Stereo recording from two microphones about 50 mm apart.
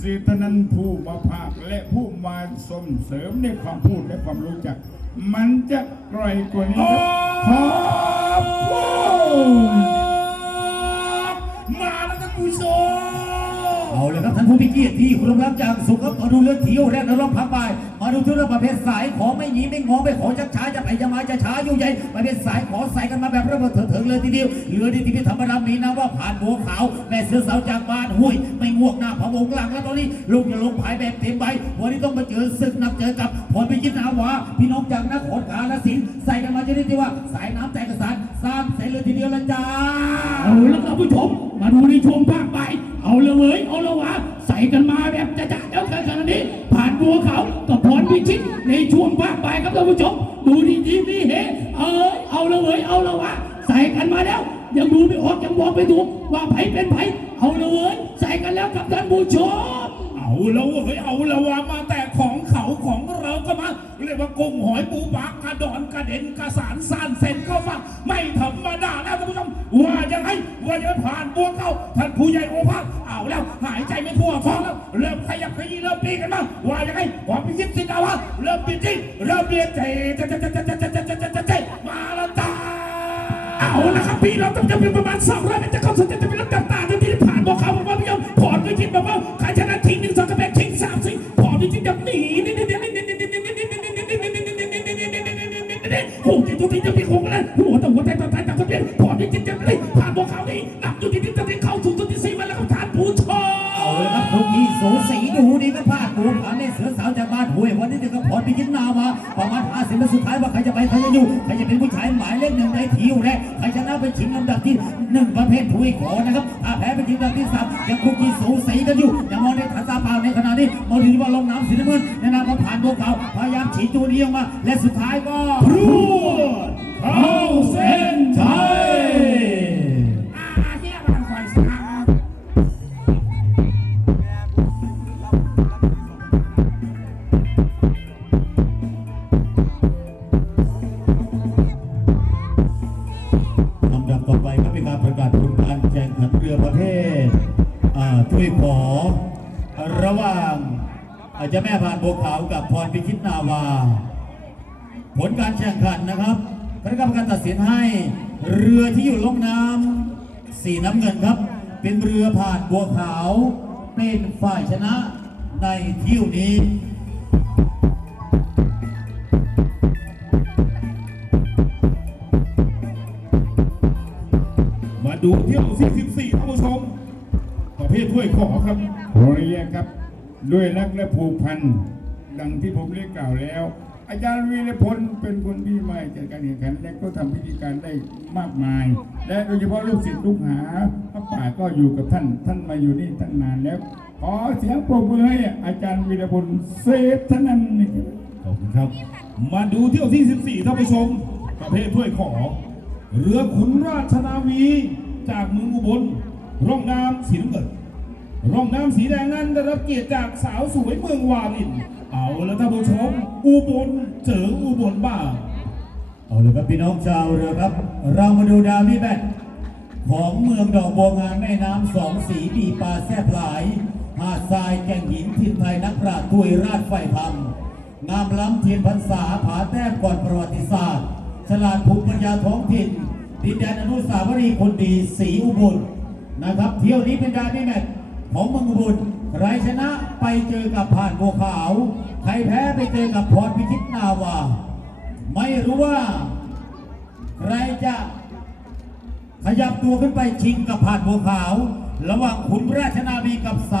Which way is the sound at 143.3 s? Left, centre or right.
Left.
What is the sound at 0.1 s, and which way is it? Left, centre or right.
Music, left.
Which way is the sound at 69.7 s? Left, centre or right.
Left.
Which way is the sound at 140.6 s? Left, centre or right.
Centre.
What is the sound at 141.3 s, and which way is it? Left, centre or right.
Music, left.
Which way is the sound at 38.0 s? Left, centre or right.
Left.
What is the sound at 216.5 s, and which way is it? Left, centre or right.
A man's voice, left.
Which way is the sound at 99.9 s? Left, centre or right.
Left.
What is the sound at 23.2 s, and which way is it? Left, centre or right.
A man's voice, left.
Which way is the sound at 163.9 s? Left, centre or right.
Left.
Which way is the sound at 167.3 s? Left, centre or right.
Left.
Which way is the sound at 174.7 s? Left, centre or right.
Left.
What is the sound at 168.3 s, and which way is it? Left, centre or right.
Music, left.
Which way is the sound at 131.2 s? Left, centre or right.
Left.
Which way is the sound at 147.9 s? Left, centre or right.
Left.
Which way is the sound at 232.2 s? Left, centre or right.
Left.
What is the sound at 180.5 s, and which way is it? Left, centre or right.
A man's voice, left.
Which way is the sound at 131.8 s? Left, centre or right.
Left.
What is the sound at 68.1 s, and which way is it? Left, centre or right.
A woman's voice, left.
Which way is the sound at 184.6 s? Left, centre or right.
Left.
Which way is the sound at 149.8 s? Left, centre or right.
Left.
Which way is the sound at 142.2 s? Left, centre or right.
Left.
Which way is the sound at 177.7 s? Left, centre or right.
Left.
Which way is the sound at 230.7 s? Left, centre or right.
Left.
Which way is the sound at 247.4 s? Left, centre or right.
Left.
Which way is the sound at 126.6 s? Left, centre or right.
Left.